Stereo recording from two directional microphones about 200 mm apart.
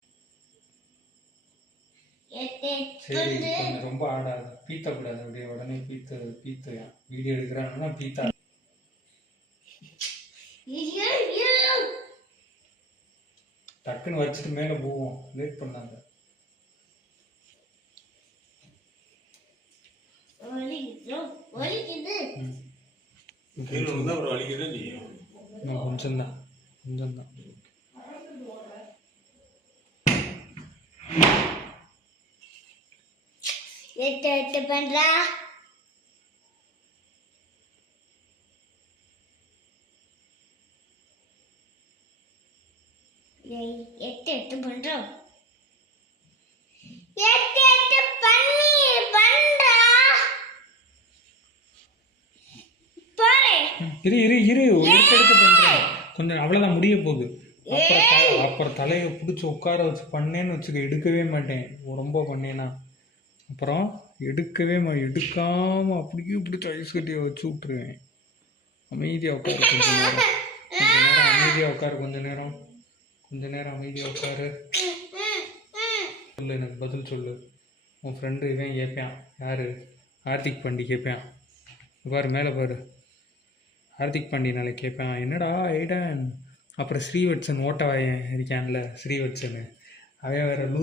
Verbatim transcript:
சரி கொஞ்சம் ரொம்ப ஆடாது, பீத்தக்கூடாது. அப்படியே உடனே பீத்து பீத்து வீடியோ எடுக்கிறாங்கன்னா பீத்தா. டக்குன்னு வச்சுட்டு மேலே போவோம், லேட் பண்ணாங்க. கொஞ்சம் தான் கொஞ்சம் தான் எட்டு எட்டு பண்றா. எட்டு எட்டு பண்றோம். எட்டு எட்டு பண்ணி பண்றா. பாரு இரு இரு இரு எட்டு எட்டு பண்றேன். கொஞ்சம் அவ்வளவுதான் முடிய போகுது. அப்புறம் அப்புறம் தலையை பிடிச்சி உட்கார வச்சு பண்ணேன்னு வச்சுக்க, எடுக்கவே மாட்டேன். ரொம்ப பண்ணேன்னா அப்புறம் எடுக்கவே மா எடுக்காம அப்படியே பிடிச்சி ஐஸ் கட்டியை வச்சு விட்டுருவேன். அமைதியாக உட்காரு கொஞ்ச நேரம், கொஞ்ச நேரம் அமைதியாக உட்காரு, கொஞ்ச நேரம் கொஞ்ச நேரம் அமைதியாக உட்காரு. சொல்லு, எனக்கு பதில் சொல்லு. உன் ஃப்ரெண்டு இவன் கேட்பான், யார்? ஹார்திக் பாண்டி கேட்பான். பாரு மேலே பாரு, ஹார்திக் பாண்டி நாளைக்கு கேட்பான், என்னடா ஐடன். அப்புறம் ஸ்ரீவத்சன் ஓட்ட வாயன் இருக்கான்ல, ஸ்ரீவத்சனு அவன் வேற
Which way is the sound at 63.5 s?
55° left (ahead or behind).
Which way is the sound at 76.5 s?
50° left (ahead or behind).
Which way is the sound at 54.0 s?
60° left (ahead or behind).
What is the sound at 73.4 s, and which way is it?
Speech, 50° left (ahead or behind).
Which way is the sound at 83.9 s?
55° left (ahead or behind).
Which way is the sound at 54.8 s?
10° left (ahead or behind).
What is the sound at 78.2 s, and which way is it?
Speech, 50° left (ahead or behind).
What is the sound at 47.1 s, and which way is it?
Child singing, 15° left (ahead or behind).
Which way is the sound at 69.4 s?
10° left (ahead or behind).